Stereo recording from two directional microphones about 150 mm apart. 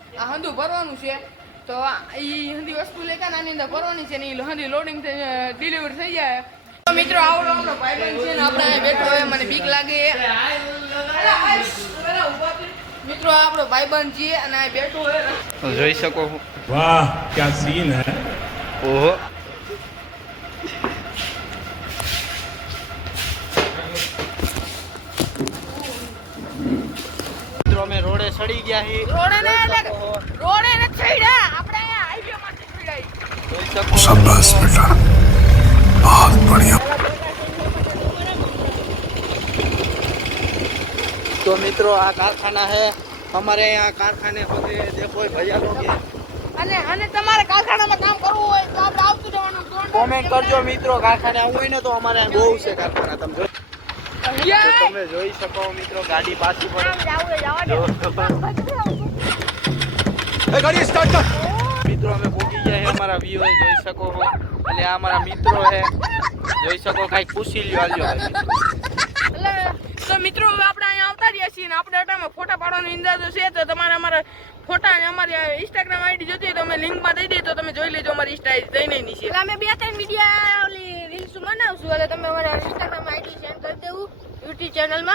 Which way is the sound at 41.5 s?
45° right (ahead or behind).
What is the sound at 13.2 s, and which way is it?
A woman's voice, 40° right (ahead or behind).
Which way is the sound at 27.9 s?
10° right (ahead or behind).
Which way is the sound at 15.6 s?
Centre (ahead or behind).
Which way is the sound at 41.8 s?
20° right (ahead or behind).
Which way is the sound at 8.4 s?
40° right (ahead or behind).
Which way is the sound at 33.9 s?
Centre (ahead or behind).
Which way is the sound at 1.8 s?
10° right (ahead or behind).